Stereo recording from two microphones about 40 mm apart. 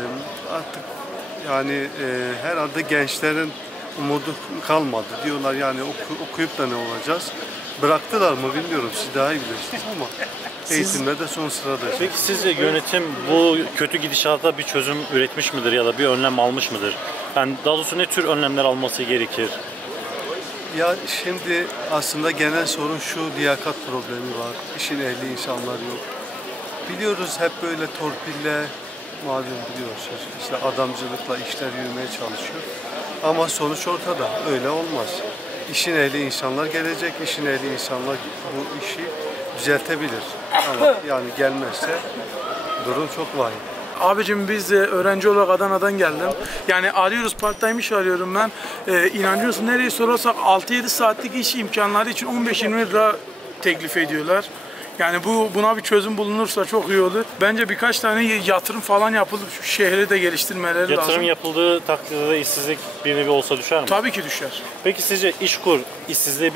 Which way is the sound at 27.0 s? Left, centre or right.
Centre.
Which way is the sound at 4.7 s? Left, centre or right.
Centre.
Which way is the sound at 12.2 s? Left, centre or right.
Right.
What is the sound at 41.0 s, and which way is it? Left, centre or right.
Speech, centre.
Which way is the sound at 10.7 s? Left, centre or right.
Centre.